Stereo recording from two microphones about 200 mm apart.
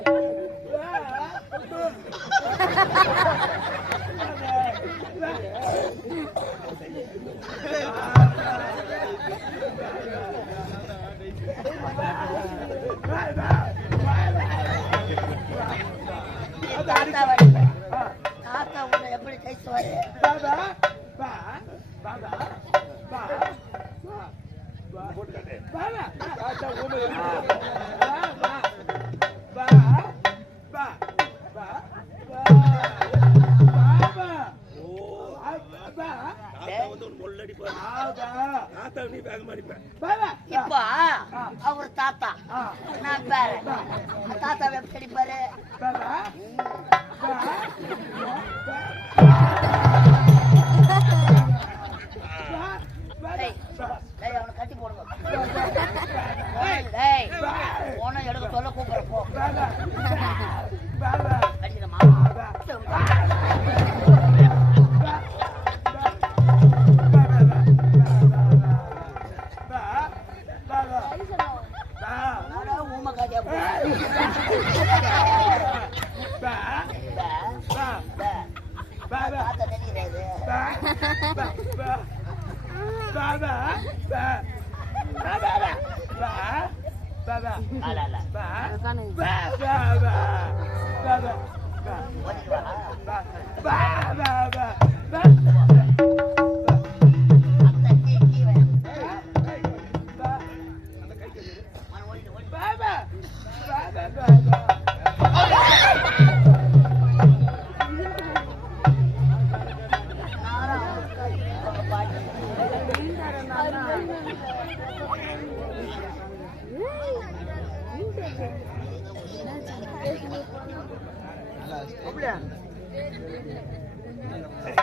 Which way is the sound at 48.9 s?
Centre (ahead or behind).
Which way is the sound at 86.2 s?
5° left (ahead or behind).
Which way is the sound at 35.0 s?
Centre (ahead or behind).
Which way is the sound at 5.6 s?
40° left (ahead or behind).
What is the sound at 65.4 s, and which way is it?
Music, centre (ahead or behind).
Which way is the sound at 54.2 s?
5° left (ahead or behind).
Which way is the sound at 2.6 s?
15° right (ahead or behind).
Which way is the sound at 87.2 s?
Centre (ahead or behind).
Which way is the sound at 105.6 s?
20° right (ahead or behind).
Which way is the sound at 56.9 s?
5° left (ahead or behind).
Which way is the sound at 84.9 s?
5° left (ahead or behind).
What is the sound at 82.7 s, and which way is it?
Vehicle, 15° right (ahead or behind).